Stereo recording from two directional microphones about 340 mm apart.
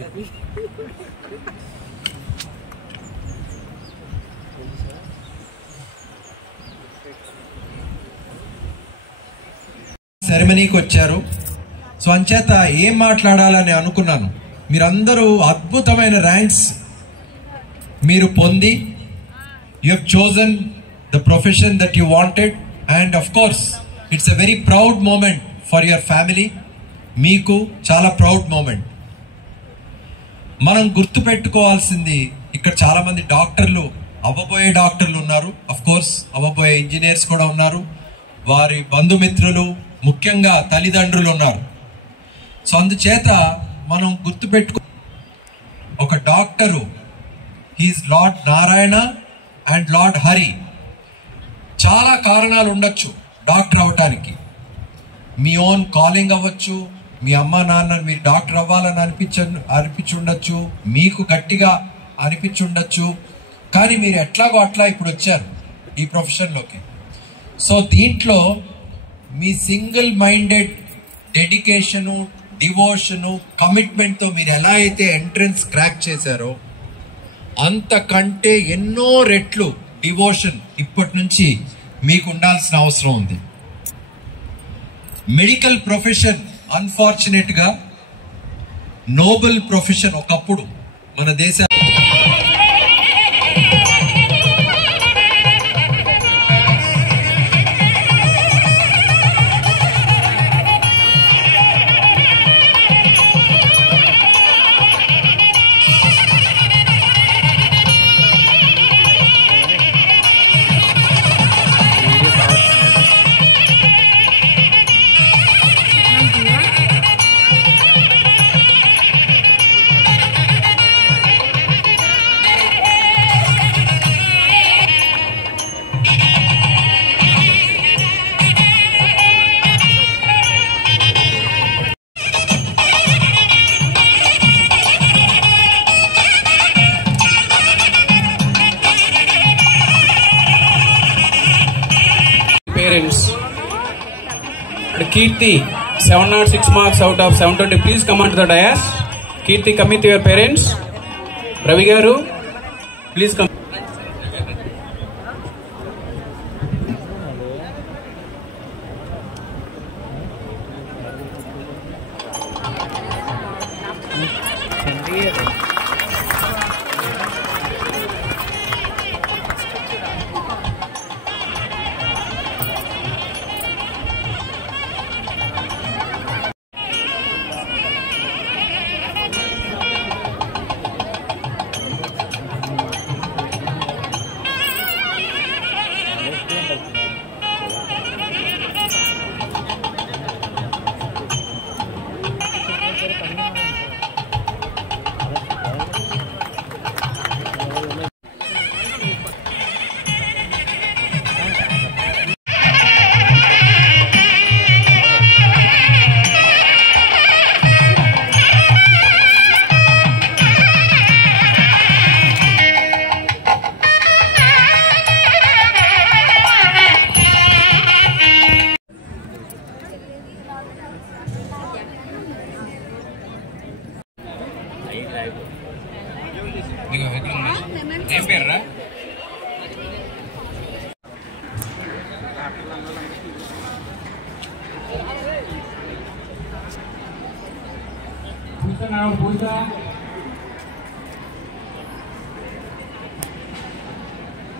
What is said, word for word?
సెరమనీకి వచ్చారు. సో అంచేత ఏం మాట్లాడాలని అనుకున్నాను. మీరందరూ అద్భుతమైన ర్యాంక్స్ మీరు పొంది you have chosen the profession that you wanted and of course it's a very proud moment for your family. మీకు చాలా ప్రౌడ్ మూమెంట్. మనం గుర్తుపెట్టుకోవాల్సింది ఇక్కడ చాలా మంది డాక్టర్లు, అవ్వబోయే డాక్టర్లు ఉన్నారు, అఫ్ కోర్స్ అవ్వబోయే ఇంజనీర్స్ కూడా ఉన్నారు, వారి బంధుమిత్రులు, ముఖ్యంగా తల్లిదండ్రులు ఉన్నారు. సో అందుచేత మనం గుర్తుపెట్టుకో, ఒక doctor he's lord Narayana and lord Hari. చాలా కారణాలు ఉండొచ్చు డాక్టర్ అవ్వటానికి. మీ ఓన్ కాలింగ్ అవ్వచ్చు, మీ అమ్మ నాన్న మీరు డాక్టర్ అవ్వాలని అనిపించ అనిపించి ఉండొచ్చు, మీకు గట్టిగా అనిపించి ఉండొచ్చు, కానీ మీరు ఎట్లాగో అట్లా ఇప్పుడు వచ్చారు ఈ ప్రొఫెషన్లోకి. సో దీంట్లో మీ సింగిల్ మైండెడ్ డెడికేషను, డివోషను, కమిట్మెంట్తో మీరు ఎలా అయితే ఎంట్రన్స్ క్రాక్ చేశారో అంతకంటే ఎన్నో రెట్లు డివోషన్ ఇప్పటి నుంచి మీకు ఉండాల్సిన అవసరం ఉంది. మెడికల్ ప్రొఫెషన్ అన్ఫార్చునేట్గా నోబెల్ ప్రొఫెషన్ ఒకప్పుడు మన దేశ parents. Kirti, seven oh six marks out of seven twenty. Please come onto the dais. Kirti, come with your parents. Ravi Garu, please come. ఏం పేర్రా? పూజ పూజ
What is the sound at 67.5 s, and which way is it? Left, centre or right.
A man's voice, centre.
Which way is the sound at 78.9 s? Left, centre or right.
Left.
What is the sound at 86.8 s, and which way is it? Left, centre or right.
A man's voice, centre.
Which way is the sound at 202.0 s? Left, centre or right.
Centre.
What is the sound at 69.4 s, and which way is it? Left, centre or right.
A man's voice, centre.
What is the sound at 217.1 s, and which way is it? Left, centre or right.
Music, centre.